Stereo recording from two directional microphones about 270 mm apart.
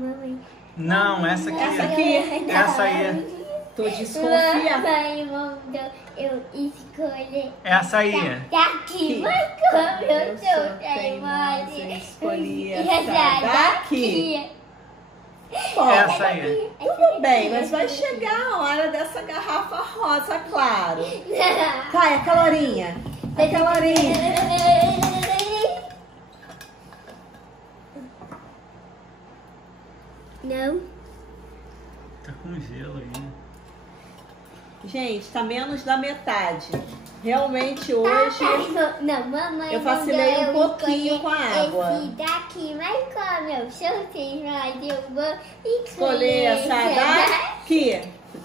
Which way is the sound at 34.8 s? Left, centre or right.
Centre.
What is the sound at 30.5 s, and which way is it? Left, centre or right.
Speech, right.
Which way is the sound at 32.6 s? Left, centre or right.
Centre.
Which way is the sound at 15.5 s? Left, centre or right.
Centre.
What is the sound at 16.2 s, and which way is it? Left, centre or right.
A woman's voice, centre.